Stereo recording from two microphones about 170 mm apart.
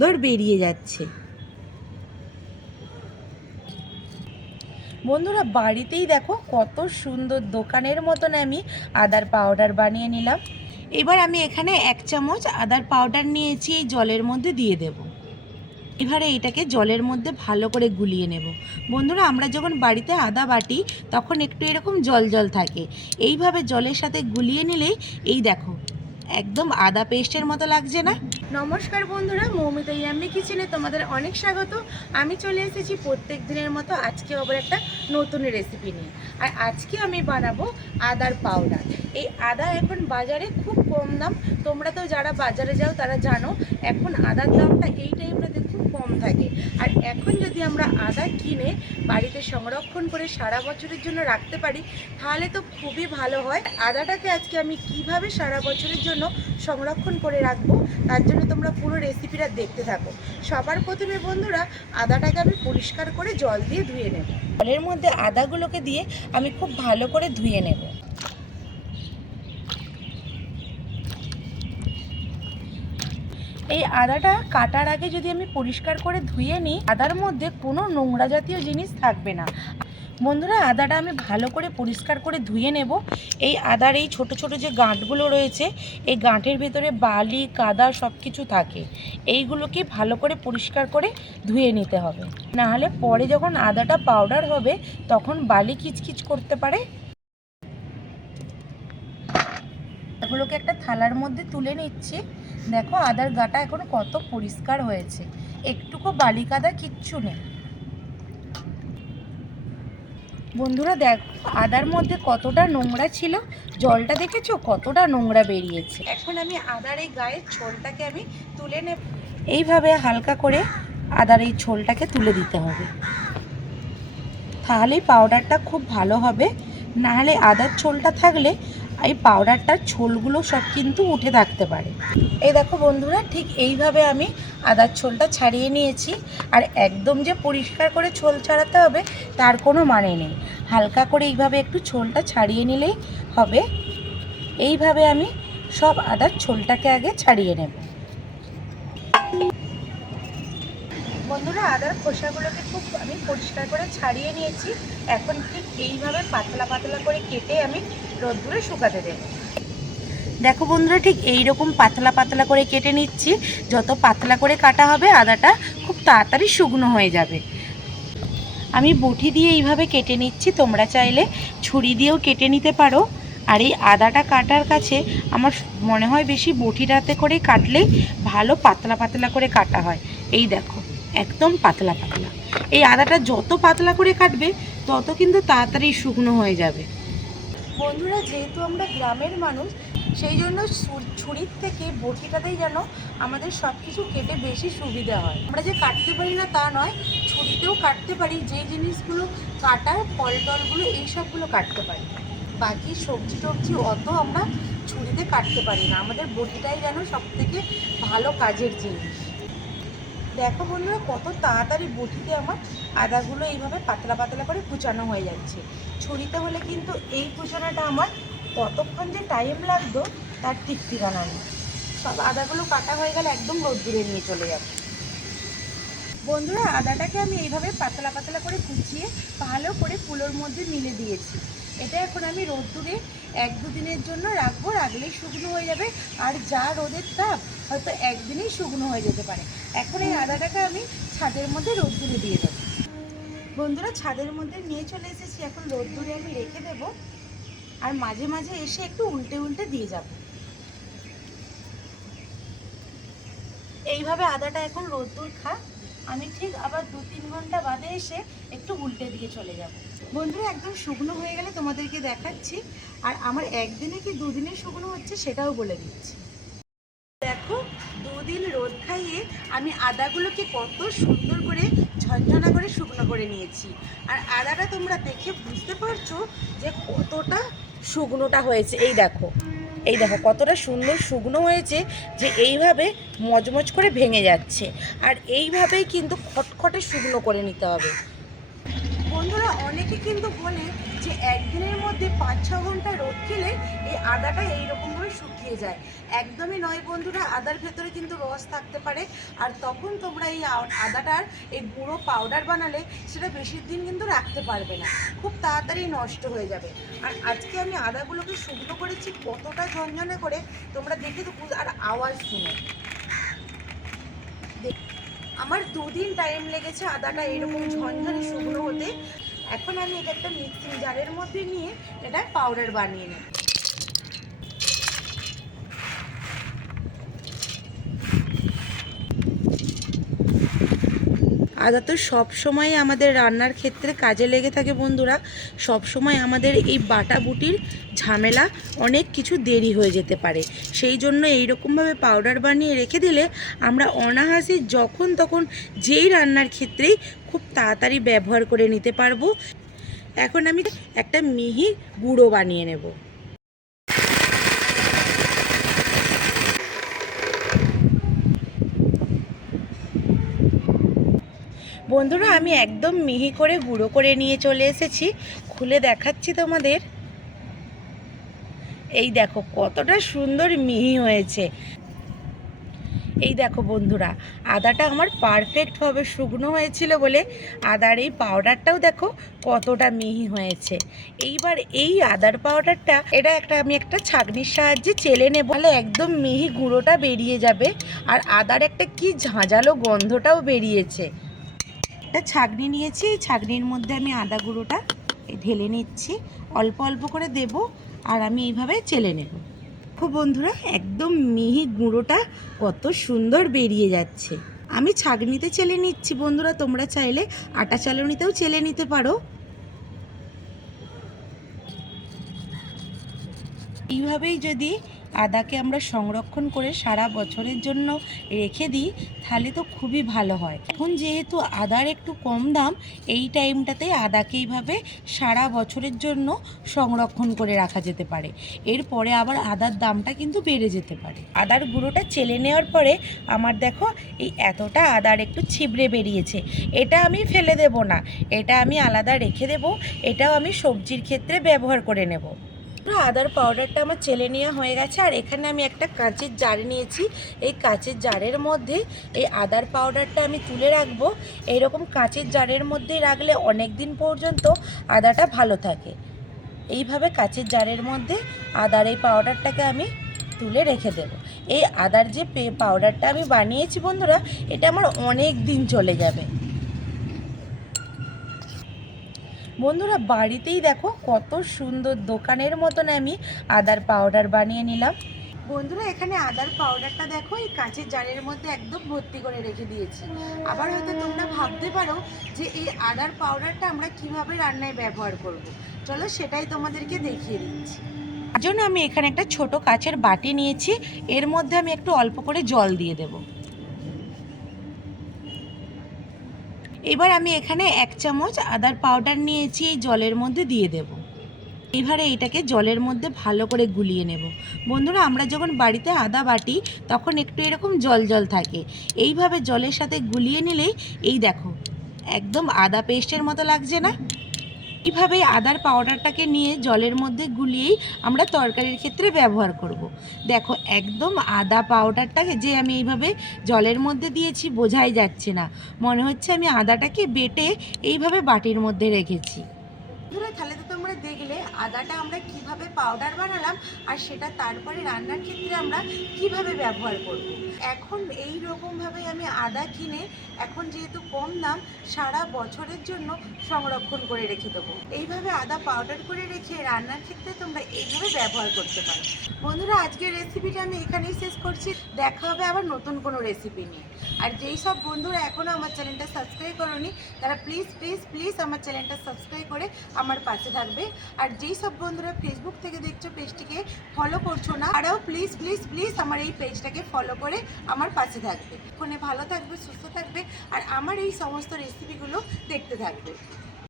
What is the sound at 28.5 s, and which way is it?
A woman's voice, 5° left (ahead or behind).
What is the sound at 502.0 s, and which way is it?
A woman's voice, 25° left (ahead or behind).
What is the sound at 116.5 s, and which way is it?
A woman's voice, centre (ahead or behind).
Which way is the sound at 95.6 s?
30° left (ahead or behind).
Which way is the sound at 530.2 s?
20° left (ahead or behind).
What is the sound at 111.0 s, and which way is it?
Speech, 30° left (ahead or behind).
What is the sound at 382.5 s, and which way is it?
Speech, 35° left (ahead or behind).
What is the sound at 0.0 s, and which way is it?
Speech, 20° left (ahead or behind).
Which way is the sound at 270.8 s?
10° left (ahead or behind).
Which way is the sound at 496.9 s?
30° left (ahead or behind).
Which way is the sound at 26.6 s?
30° left (ahead or behind).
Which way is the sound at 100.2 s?
10° left (ahead or behind).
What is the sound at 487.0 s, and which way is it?
A woman's voice, 50° left (ahead or behind).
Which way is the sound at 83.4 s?
40° left (ahead or behind).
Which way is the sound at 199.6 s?
25° left (ahead or behind).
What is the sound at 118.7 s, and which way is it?
A woman's voice, centre (ahead or behind).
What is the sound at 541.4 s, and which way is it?
A woman's voice, 20° left (ahead or behind).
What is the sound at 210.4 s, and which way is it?
Speech, 25° left (ahead or behind).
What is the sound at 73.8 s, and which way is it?
Speech, 25° left (ahead or behind).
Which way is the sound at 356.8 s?
Centre (ahead or behind).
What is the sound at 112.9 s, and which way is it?
Speech, 30° left (ahead or behind).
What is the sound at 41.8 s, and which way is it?
Speech, 5° left (ahead or behind).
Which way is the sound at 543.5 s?
20° left (ahead or behind).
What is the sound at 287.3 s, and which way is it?
Speech, 30° left (ahead or behind).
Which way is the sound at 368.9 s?
35° left (ahead or behind).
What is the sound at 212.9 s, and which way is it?
Speech, 25° left (ahead or behind).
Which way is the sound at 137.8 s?
15° left (ahead or behind).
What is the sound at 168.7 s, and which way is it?
A woman's voice, 10° left (ahead or behind).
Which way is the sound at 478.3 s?
25° left (ahead or behind).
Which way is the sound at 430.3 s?
30° left (ahead or behind).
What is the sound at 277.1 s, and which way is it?
Speech, 25° left (ahead or behind).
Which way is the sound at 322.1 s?
25° left (ahead or behind).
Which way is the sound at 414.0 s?
35° left (ahead or behind).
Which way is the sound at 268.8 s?
10° left (ahead or behind).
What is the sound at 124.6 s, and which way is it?
A woman's voice, 20° left (ahead or behind).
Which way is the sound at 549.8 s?
20° left (ahead or behind).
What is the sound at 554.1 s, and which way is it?
Speech, 20° left (ahead or behind).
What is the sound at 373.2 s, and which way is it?
A man's voice, 35° left (ahead or behind).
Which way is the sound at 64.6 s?
45° left (ahead or behind).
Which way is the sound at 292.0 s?
20° left (ahead or behind).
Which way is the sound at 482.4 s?
20° left (ahead or behind).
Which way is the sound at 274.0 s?
15° left (ahead or behind).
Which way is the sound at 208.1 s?
25° left (ahead or behind).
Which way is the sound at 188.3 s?
25° left (ahead or behind).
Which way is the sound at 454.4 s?
25° left (ahead or behind).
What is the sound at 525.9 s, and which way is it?
A woman's voice, 30° left (ahead or behind).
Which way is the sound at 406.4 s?
20° left (ahead or behind).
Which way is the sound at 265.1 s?
20° left (ahead or behind).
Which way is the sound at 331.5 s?
90° left.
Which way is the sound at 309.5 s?
20° left (ahead or behind).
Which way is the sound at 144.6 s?
20° left (ahead or behind).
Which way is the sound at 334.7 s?
90° left.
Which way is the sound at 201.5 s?
25° left (ahead or behind).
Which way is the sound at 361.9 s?
30° left (ahead or behind).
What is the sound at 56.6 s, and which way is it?
A woman's voice, centre (ahead or behind).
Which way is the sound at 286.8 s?
50° left (ahead or behind).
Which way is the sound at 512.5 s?
25° left (ahead or behind).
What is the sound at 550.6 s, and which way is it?
Speech, 20° left (ahead or behind).